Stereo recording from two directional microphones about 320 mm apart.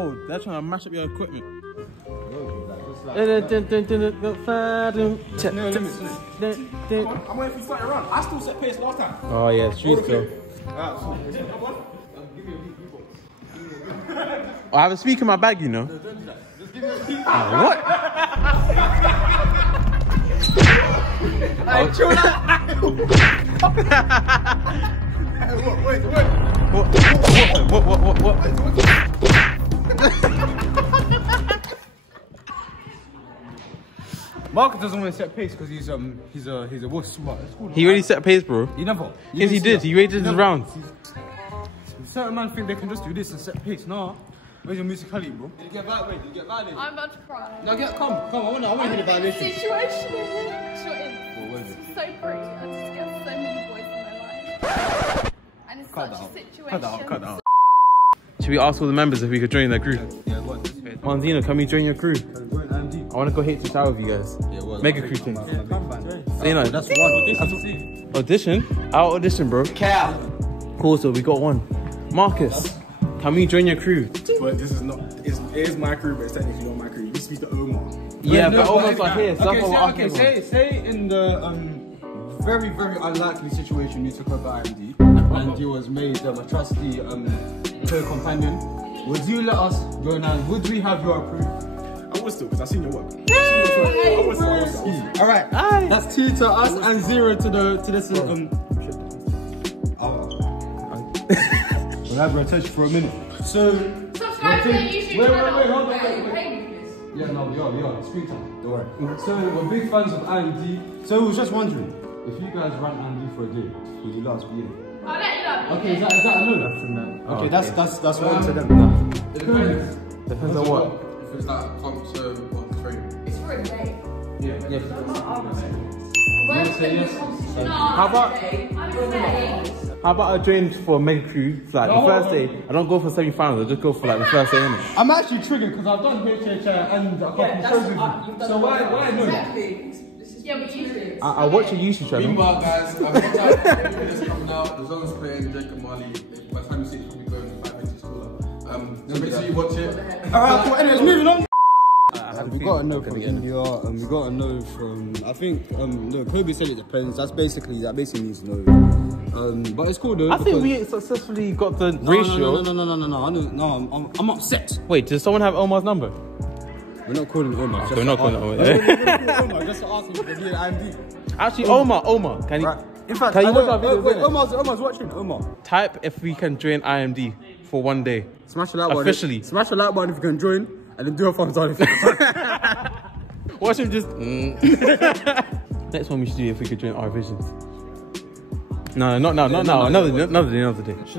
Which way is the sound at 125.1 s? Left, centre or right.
Centre.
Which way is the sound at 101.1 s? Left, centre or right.
Centre.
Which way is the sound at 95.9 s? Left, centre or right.
Centre.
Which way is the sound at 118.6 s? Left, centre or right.
Centre.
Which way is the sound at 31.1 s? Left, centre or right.
Left.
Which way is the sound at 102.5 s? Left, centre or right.
Left.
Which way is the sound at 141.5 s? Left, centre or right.
Centre.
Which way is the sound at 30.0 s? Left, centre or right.
Centre.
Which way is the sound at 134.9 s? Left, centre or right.
Centre.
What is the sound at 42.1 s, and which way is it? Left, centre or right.
A man's voice, centre.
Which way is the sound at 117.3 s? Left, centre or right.
Centre.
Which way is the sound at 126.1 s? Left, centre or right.
Centre.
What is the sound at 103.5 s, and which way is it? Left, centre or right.
Speech, centre.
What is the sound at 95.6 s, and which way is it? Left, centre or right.
Music, centre.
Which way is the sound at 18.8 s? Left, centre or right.
Left.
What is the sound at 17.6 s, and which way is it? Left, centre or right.
Speech, centre.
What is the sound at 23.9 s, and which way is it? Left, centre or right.
Snicker, centre.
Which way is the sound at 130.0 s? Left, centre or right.
Centre.